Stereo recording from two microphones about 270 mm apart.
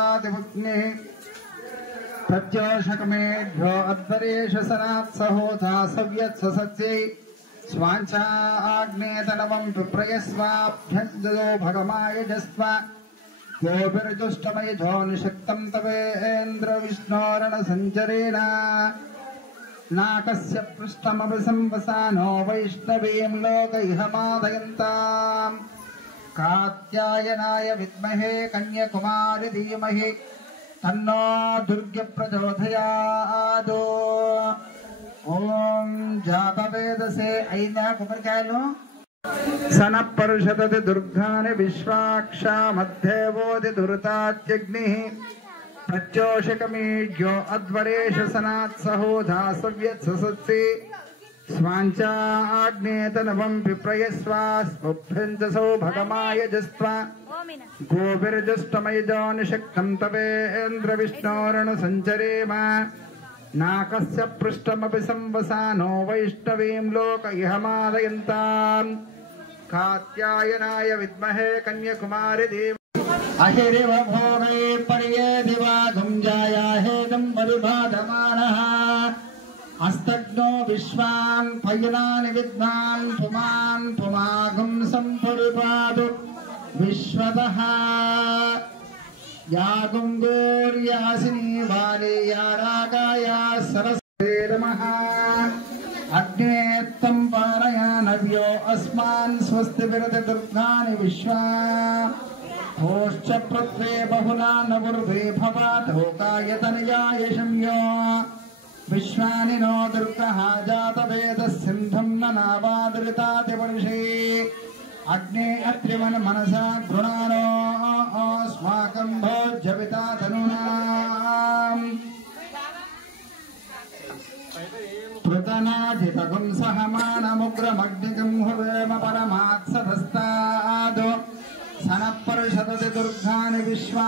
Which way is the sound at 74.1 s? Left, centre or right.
Right.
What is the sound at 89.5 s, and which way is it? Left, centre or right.
Speech, right.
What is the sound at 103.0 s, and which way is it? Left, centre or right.
Speech, right.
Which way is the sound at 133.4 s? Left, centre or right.
Centre.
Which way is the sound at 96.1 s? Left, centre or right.
Right.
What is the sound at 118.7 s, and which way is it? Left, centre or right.
Mantra, right.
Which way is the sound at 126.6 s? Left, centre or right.
Right.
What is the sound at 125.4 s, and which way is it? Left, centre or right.
Music, right.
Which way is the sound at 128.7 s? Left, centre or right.
Right.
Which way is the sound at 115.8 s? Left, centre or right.
Right.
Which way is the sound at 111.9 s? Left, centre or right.
Right.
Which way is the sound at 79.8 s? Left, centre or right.
Right.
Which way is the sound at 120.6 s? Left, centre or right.
Right.